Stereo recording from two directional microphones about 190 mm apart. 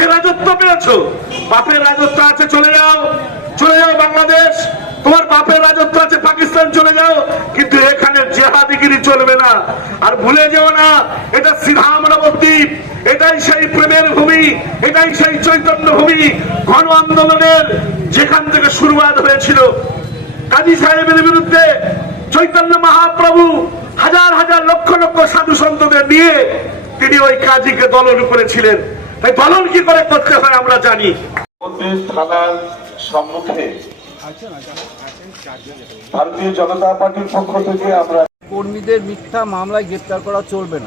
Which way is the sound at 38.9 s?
Centre (ahead or behind).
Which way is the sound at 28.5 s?
15° left (ahead or behind).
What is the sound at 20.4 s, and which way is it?
A man's voice, 15° left (ahead or behind).